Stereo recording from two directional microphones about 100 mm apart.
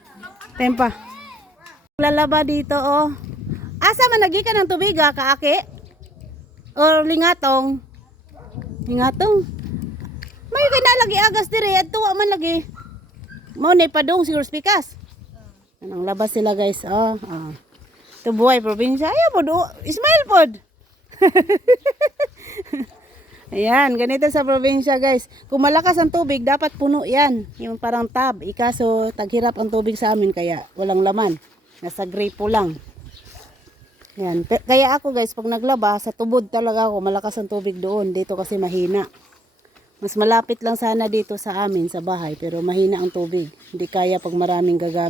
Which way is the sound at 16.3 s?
50° right (ahead or behind).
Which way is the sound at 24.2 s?
35° right (ahead or behind).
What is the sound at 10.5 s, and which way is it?
A woman's voice, 30° right (ahead or behind).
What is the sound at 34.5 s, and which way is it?
Speech, 35° right (ahead or behind).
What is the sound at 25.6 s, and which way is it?
Speech, 35° right (ahead or behind).